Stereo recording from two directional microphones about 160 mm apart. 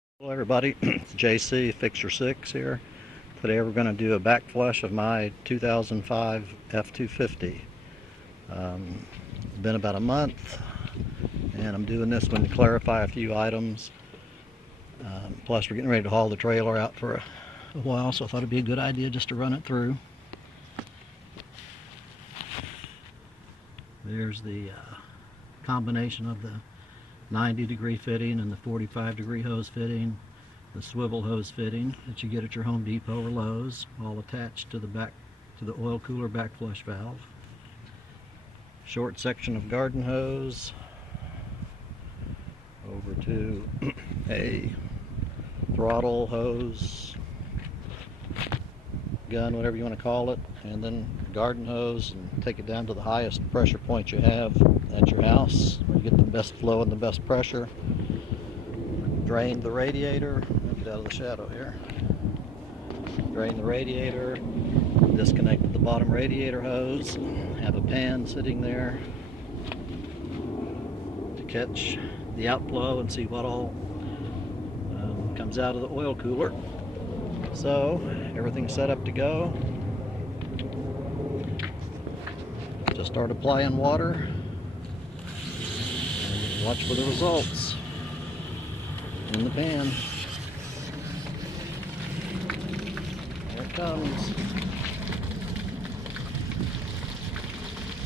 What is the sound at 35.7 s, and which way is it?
Speech, 5° left (ahead or behind).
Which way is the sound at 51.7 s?
Centre (ahead or behind).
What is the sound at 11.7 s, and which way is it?
Speech, 15° right (ahead or behind).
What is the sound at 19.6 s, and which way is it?
Speech, 25° left (ahead or behind).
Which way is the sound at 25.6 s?
5° right (ahead or behind).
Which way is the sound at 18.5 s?
25° left (ahead or behind).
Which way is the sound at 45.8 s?
10° right (ahead or behind).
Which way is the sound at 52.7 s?
15° left (ahead or behind).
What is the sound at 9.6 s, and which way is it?
A man's voice, 20° right (ahead or behind).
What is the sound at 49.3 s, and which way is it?
Speech, 20° left (ahead or behind).